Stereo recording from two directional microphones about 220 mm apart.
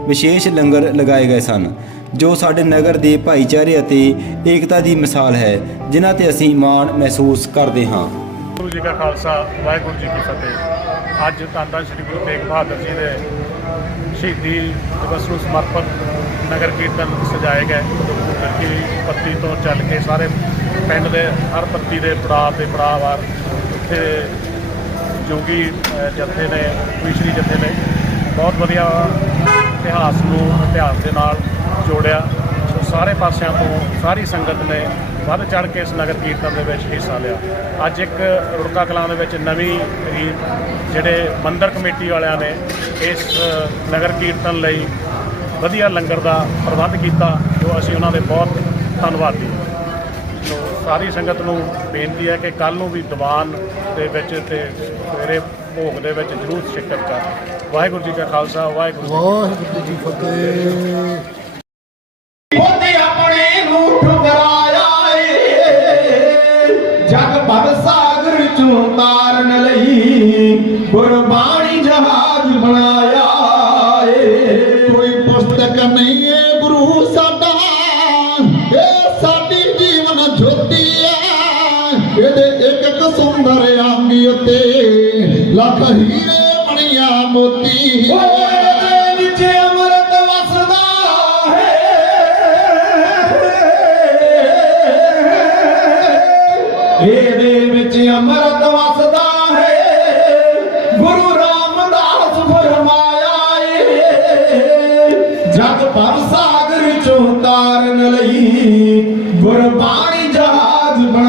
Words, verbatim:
ਵਿਸ਼ੇਸ਼ ਲੰਗਰ ਲਗਾਏ ਗਏ ਸਨ, ਜੋ ਸਾਡੇ ਨਗਰ ਦੇ ਭਾਈਚਾਰੇ ਅਤੇ ਏਕਤਾ ਦੀ ਮਿਸਾਲ ਹੈ, ਜਿਨ੍ਹਾਂ ਤੇ ਅਸੀਂ ਮਾਣ ਮਹਿਸੂਸ ਕਰਦੇ ਹਾਂ। ਗੁਰੂ ਜੀ ਕਾ ਖਾਲਸਾ, ਵਾਹਿਗੁਰੂ ਜੀ ਕੀ ਫਤਿਹ। ਅੱਜ ਧੰਨ ਧੰਨ ਸ੍ਰੀ ਗੁਰੂ ਤੇਗ ਬਹਾਦਰ ਜੀ ਦੇ ਸ਼ਹੀਦੀ ਦਿਵਸ ਨੂੰ ਸਮਰਪਿਤ ਨਗਰ ਕੀਰਤਨ ਸਜਾਏ ਗਏ, ਕਿ ਪੱਤੀ ਤੋਂ ਚੱਲ ਕੇ ਸਾਰੇ ਪਿੰਡ ਦੇ ਹਰ ਪੱਤੀ ਦੇ ਪੜਾਅ ਤੇ ਪੜਾਅਵਾਰ ਉੱਥੇ ਜੋਗੀ ਜਥੇ ਨੇ, ਵਿਸ਼ਰੀ ਜਥੇ ਨੇ ਬਹੁਤ ਵਧੀਆ ਇਤਿਹਾਸ ਨੂੰ ਇਤਿਹਾਸ ਦੇ ਨਾਲ ਜੋੜਿਆ। ਸੋ ਸਾਰੇ ਪਾਸਿਆਂ ਤੋਂ ਸਾਰੀ ਸੰਗਤ ਨੇ ਵੱਧ ਚੜ੍ਹ ਕੇ ਇਸ ਨਗਰ ਕੀਰਤਨ ਦੇ ਵਿੱਚ ਹਿੱਸਾ ਲਿਆ। ਅੱਜ ਇੱਕ ਰੁੜਕਾ ਕਲਾਂ ਦੇ ਵਿੱਚ ਨਵੀਂ ਰੀਤ ਜਿਹੜੇ ਮੰਦਰ ਕਮੇਟੀ ਵਾਲਿਆਂ ਨੇ ਇਸ ਨਗਰ ਕੀਰਤਨ ਲਈ ਵਧੀਆ ਲੰਗਰ ਦਾ ਪ੍ਰਬੰਧ ਕੀਤਾ, ਜੋ ਅਸੀਂ ਉਹਨਾਂ ਦੇ ਬਹੁਤ ਧੰਨਵਾਦੀ ਹਾਂ। ਸੋ ਸਾਰੀ ਸੰਗਤ ਨੂੰ ਬੇਨਤੀ ਹੈ ਕਿ ਕੱਲ੍ਹ ਨੂੰ ਵੀ ਦੀਵਾਨ ਦੇ ਵਿੱਚ ਅਤੇ ਸਵੇਰੇ ਭੋਗ ਦੇ ਵਿੱਚ ਜ਼ਰੂਰ ਸ਼ਿਰਕਤ ਕਰ। ਵਾਹਿਗੁਰੂ ਜੀ ਕਾ ਖਾਲਸਾ, ਵਾਹਿਗੁਰੂ ਜੀ ਕੀ ਫਤਿਹ। ਤਾਰਨ ਲਈ ਗੁਰਬਾਣੀ ਜਹਾਜ਼ ਬਣਾਇਆ ਏ, ਕੋਈ ਪੁਸਤਕ ਨਹੀਂ ਏ ਗੁਰੂ ਸਾਡਾ, ਇਹ ਸਾਡੀ ਜੀਵਨ ਜੋਤੀ ਹੈ। ਇਹਦੇ ਇੱਕ ਇੱਕ ਸੁੰਦਰ ਅੰਗੀ ਉੱਤੇ ਲੱਖ ਹੀਰੇ ਬਣਿਆ ਮੋਤੀ, ਇਹਦੇ ਵਿੱਚ ਅੰਮ੍ਰਿਤ ਵਸਦਾ ਹੈ। ਇਹਦੇ ਵਿੱਚ ਅੰਮ੍ਰਿਤ ਵਸਦਾ ਹੈ, ਗੁਰੂ ਰਾਮਦਾਸ ਫਰਮਾਇਆ ਏ। ਜਗ ਭਰ ਸਾਗਰ ਚੋਂ ਤਾਰਨ ਲਈ ਗੁਰਬਾਣੀ ਜਹਾਜ਼ ਬਣਾ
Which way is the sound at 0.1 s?
55° right (ahead or behind).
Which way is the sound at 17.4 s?
10° left (ahead or behind).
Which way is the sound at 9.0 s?
10° left (ahead or behind).